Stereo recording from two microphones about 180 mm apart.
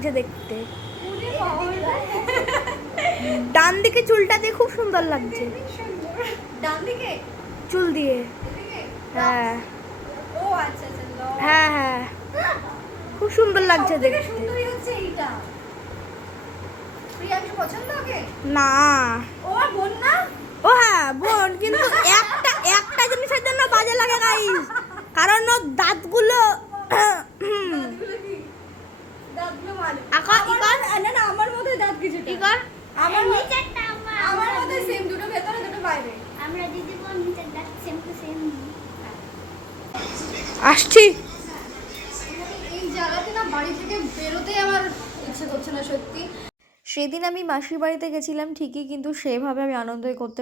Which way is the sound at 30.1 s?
10° left (ahead or behind).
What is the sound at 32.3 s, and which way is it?
A woman's voice, 5° left (ahead or behind).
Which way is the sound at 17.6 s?
5° left (ahead or behind).